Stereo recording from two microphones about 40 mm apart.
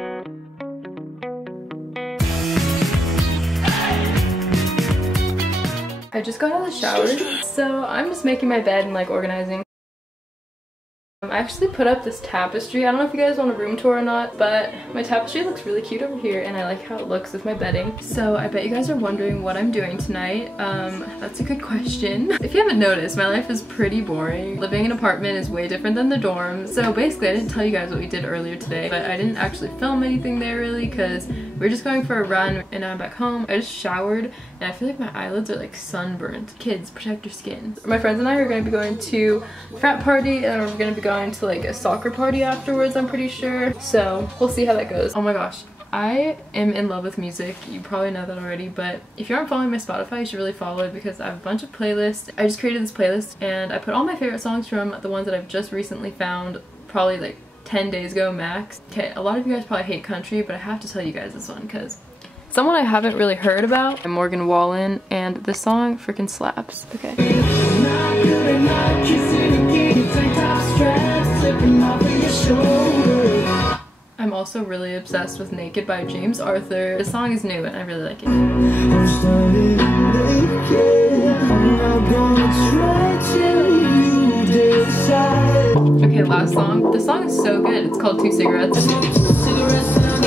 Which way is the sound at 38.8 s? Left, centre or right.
Centre.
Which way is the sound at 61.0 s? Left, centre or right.
Centre.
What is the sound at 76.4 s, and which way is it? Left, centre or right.
Speech, centre.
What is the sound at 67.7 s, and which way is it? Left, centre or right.
Music, left.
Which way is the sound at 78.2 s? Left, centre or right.
Left.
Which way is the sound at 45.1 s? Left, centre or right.
Centre.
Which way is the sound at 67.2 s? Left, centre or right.
Left.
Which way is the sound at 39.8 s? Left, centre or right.
Centre.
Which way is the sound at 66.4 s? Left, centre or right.
Right.